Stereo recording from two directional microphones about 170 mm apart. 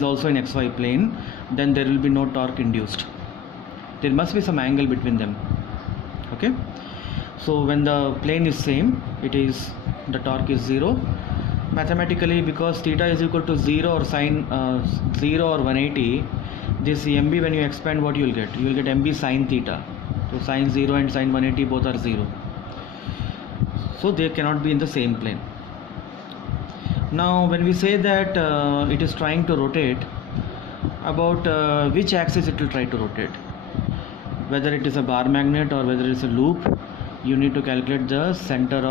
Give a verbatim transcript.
also in xy plane, then there will be no torque induced. There must be some angle between them. Okay, so when the plane is same, it is the torque is zero. Mathematically, because theta is equal to zero or sine uh, zero or one eighty, this mb, when you expand, what you will get? You will get mb sine theta. So sine zero and sine one eighty both are zero. So they cannot be in the same plane. Now when we say that uh, it is trying to rotate, about uh, which axis it will try to rotate, whether it is a bar magnet or whether it is a loop, you need to calculate the center of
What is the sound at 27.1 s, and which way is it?
Speech, 50° left (ahead or behind).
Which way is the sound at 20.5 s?
55° left (ahead or behind).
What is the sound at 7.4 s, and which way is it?
A man's voice, 50° left (ahead or behind).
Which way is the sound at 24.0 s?
50° left (ahead or behind).